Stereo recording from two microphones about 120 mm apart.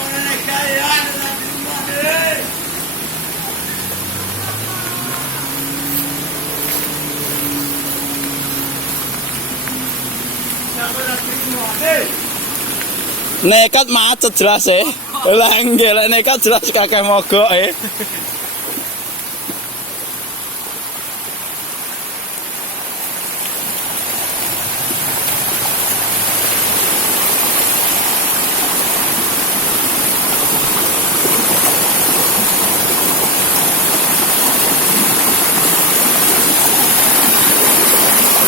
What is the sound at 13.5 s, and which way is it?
Speech, 65° left (ahead or behind).